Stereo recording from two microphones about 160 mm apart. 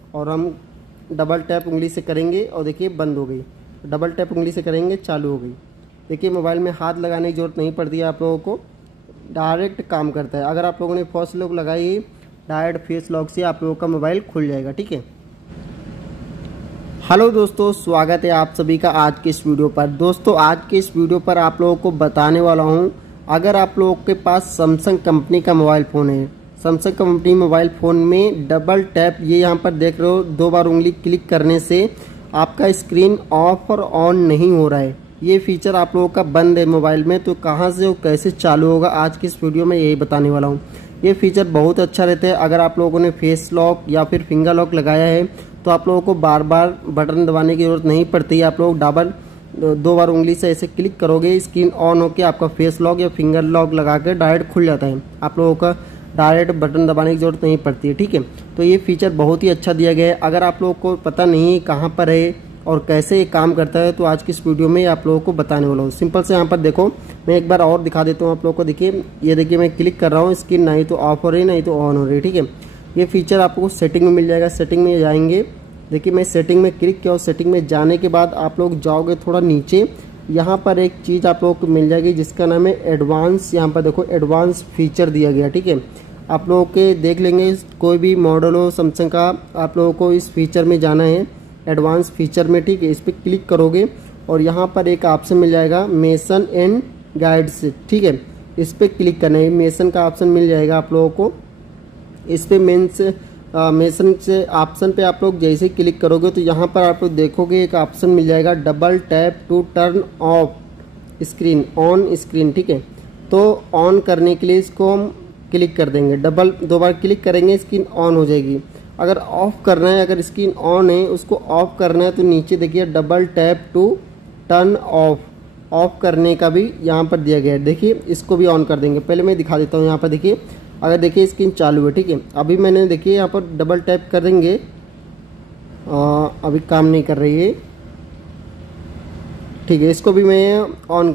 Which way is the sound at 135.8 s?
20° right (ahead or behind).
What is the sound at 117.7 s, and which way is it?
Speech, 20° right (ahead or behind).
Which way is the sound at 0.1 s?
15° right (ahead or behind).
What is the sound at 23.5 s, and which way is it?
Speech, 20° right (ahead or behind).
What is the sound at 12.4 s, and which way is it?
Speech, centre (ahead or behind).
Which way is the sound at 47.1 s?
15° right (ahead or behind).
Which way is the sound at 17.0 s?
15° right (ahead or behind).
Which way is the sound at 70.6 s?
15° right (ahead or behind).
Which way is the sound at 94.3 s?
20° right (ahead or behind).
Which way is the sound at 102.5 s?
20° right (ahead or behind).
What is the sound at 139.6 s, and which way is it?
Speech, 20° right (ahead or behind).